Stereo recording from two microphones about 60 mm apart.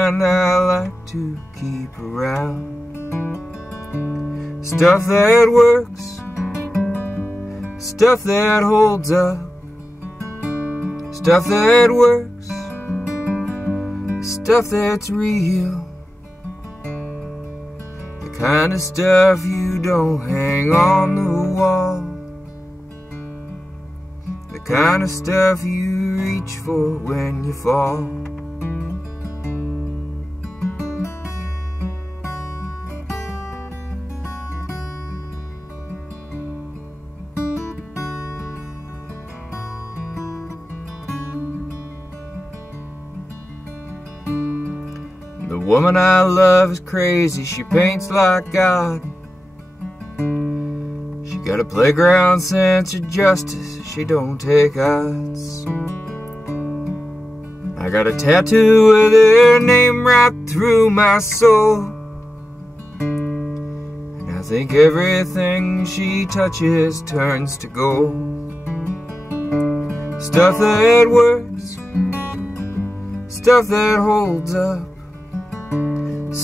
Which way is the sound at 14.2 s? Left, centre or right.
Left.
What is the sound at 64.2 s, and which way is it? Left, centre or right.
Speech, centre.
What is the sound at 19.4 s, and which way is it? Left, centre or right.
Music, left.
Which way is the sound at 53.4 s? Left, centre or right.
Left.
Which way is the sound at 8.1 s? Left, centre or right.
Left.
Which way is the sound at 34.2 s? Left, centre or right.
Left.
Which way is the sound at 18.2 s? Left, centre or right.
Left.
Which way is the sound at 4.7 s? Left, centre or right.
Centre.